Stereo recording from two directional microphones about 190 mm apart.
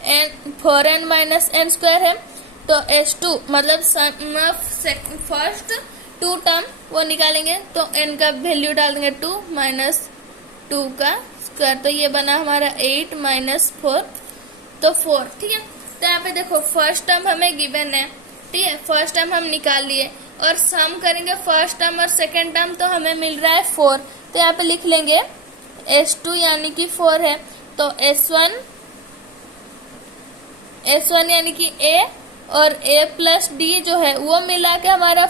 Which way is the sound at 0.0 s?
30° right (ahead or behind).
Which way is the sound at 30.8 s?
25° right (ahead or behind).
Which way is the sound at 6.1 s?
30° right (ahead or behind).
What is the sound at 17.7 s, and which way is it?
A woman's voice, 40° right (ahead or behind).